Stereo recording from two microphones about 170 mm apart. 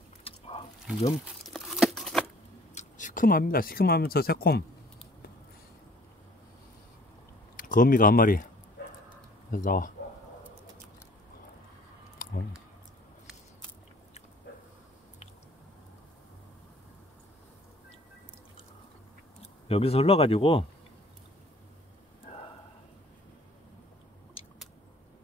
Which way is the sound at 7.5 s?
50° left (ahead or behind).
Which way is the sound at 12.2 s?
55° left (ahead or behind).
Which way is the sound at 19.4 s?
35° left (ahead or behind).